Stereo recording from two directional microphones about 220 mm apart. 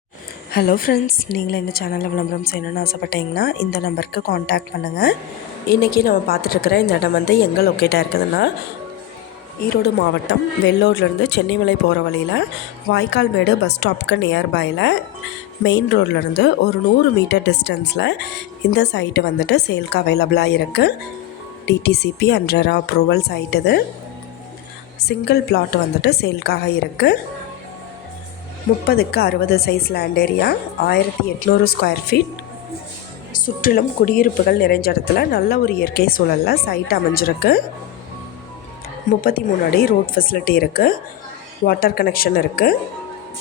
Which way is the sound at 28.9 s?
45° left (ahead or behind).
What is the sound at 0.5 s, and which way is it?
A woman's voice, 40° left (ahead or behind).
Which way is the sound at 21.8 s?
50° left (ahead or behind).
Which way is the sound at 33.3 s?
40° left (ahead or behind).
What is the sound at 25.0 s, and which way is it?
Speech, 50° left (ahead or behind).